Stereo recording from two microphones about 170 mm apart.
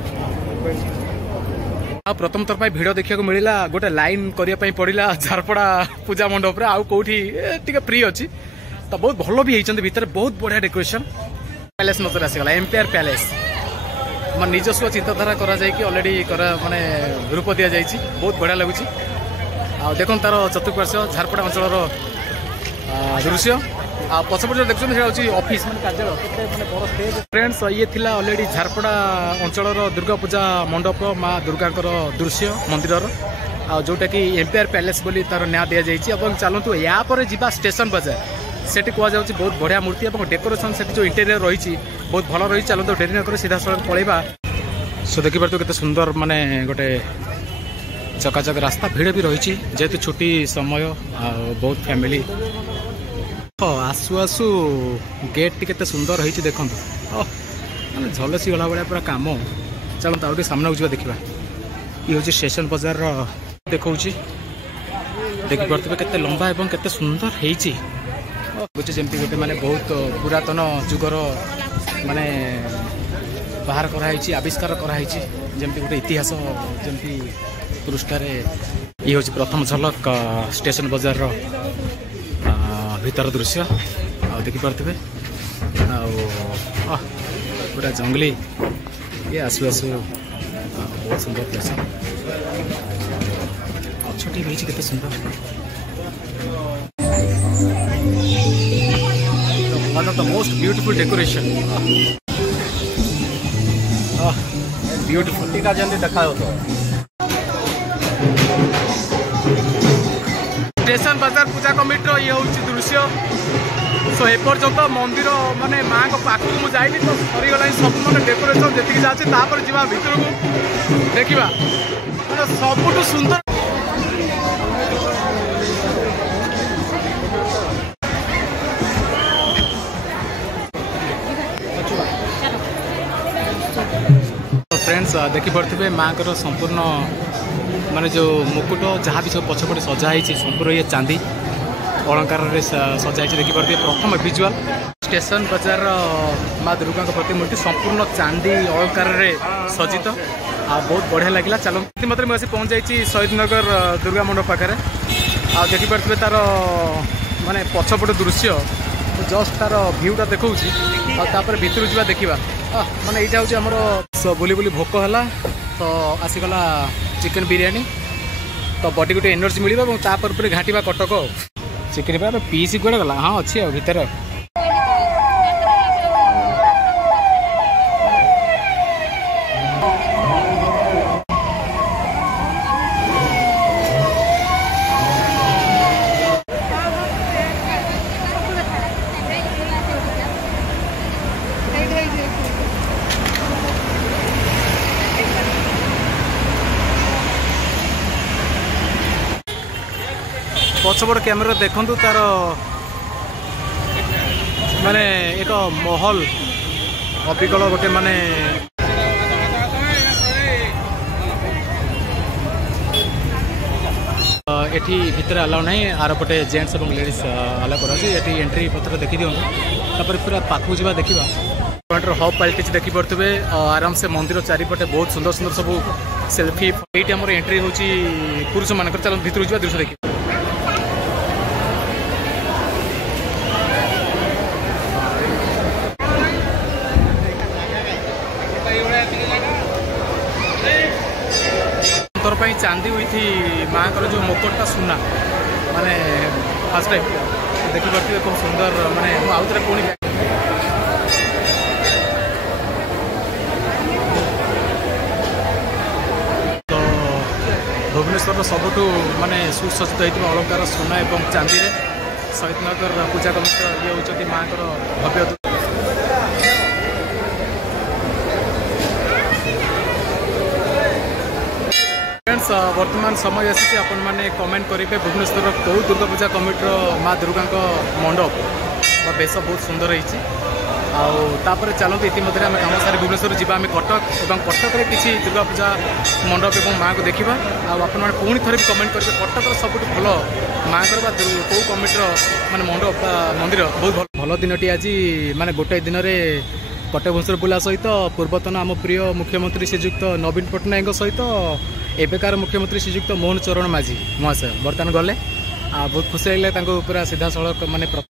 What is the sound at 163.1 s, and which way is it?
Speech, centre (ahead or behind).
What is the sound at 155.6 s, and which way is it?
Speech, centre (ahead or behind).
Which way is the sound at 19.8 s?
20° right (ahead or behind).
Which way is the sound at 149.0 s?
5° left (ahead or behind).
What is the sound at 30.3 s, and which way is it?
Speech, centre (ahead or behind).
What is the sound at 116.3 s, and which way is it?
Speech, centre (ahead or behind).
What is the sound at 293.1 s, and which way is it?
Speech, centre (ahead or behind).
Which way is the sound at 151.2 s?
15° left (ahead or behind).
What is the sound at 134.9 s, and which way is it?
Speech, centre (ahead or behind).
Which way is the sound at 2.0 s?
Centre (ahead or behind).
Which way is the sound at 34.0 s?
5° left (ahead or behind).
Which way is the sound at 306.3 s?
Centre (ahead or behind).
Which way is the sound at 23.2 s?
Centre (ahead or behind).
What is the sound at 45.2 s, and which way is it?
Speech, centre (ahead or behind).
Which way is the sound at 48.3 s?
Centre (ahead or behind).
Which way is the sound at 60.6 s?
5° right (ahead or behind).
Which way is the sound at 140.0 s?
5° left (ahead or behind).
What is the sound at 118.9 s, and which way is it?
Speech, 15° left (ahead or behind).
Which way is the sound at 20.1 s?
Centre (ahead or behind).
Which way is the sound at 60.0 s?
20° right (ahead or behind).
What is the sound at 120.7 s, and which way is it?
Speech, centre (ahead or behind).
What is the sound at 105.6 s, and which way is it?
Speech, centre (ahead or behind).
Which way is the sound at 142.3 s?
Centre (ahead or behind).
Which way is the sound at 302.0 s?
5° left (ahead or behind).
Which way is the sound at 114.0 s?
Centre (ahead or behind).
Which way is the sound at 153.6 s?
Centre (ahead or behind).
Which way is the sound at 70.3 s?
20° right (ahead or behind).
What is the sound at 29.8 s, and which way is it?
Speech, 20° right (ahead or behind).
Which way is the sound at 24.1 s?
Centre (ahead or behind).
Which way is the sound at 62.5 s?
Centre (ahead or behind).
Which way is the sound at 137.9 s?
Centre (ahead or behind).